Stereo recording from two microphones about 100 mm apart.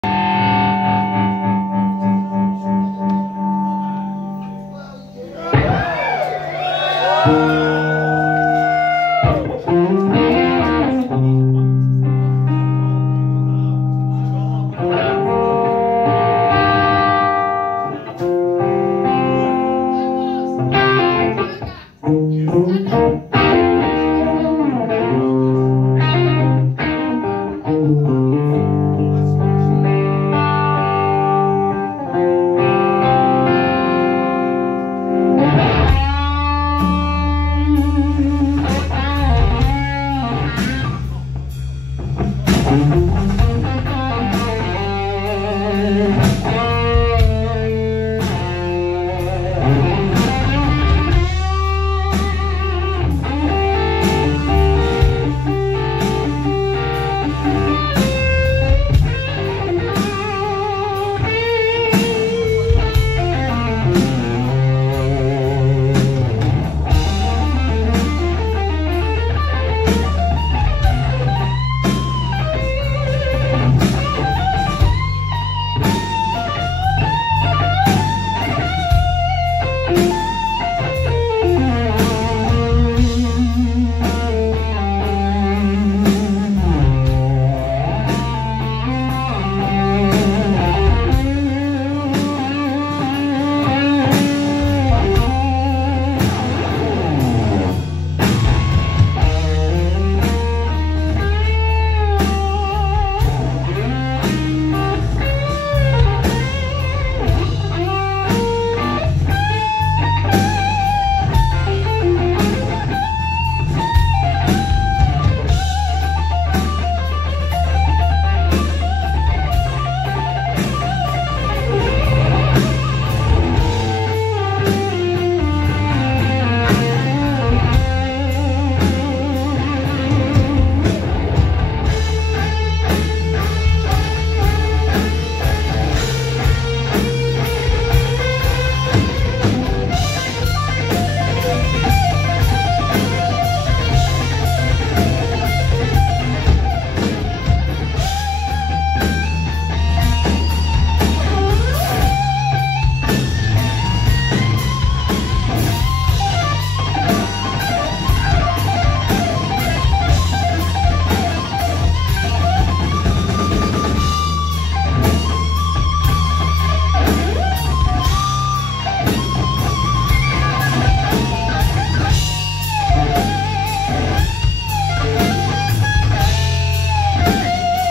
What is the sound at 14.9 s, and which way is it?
Music, 25° left (ahead or behind).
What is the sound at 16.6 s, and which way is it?
Music, 20° right (ahead or behind).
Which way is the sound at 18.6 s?
20° left (ahead or behind).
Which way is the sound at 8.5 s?
30° left (ahead or behind).